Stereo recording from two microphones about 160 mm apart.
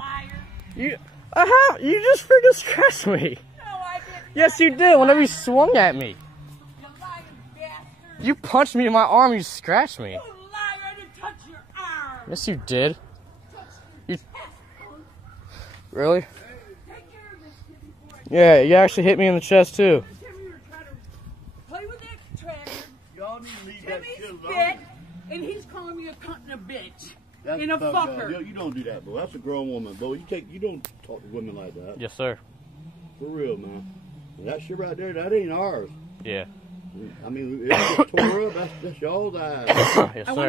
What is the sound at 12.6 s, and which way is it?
Speech, 30° left (ahead or behind).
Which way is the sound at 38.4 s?
60° left (ahead or behind).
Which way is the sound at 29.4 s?
55° left (ahead or behind).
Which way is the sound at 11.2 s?
10° left (ahead or behind).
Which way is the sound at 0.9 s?
30° left (ahead or behind).